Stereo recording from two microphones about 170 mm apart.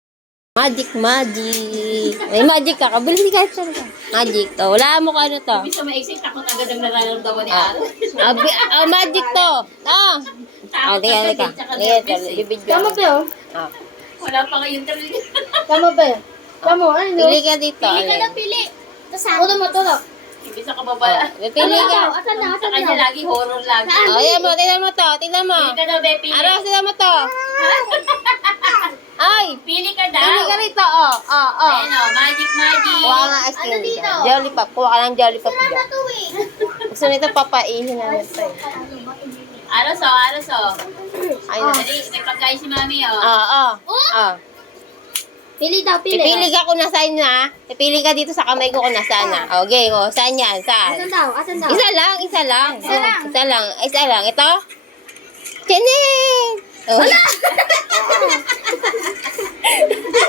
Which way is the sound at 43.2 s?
40° right (ahead or behind).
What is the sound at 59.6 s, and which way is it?
A child's voice, 50° right (ahead or behind).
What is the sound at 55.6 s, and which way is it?
A child's voice, 45° right (ahead or behind).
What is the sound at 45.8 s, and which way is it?
A child's voice, 40° right (ahead or behind).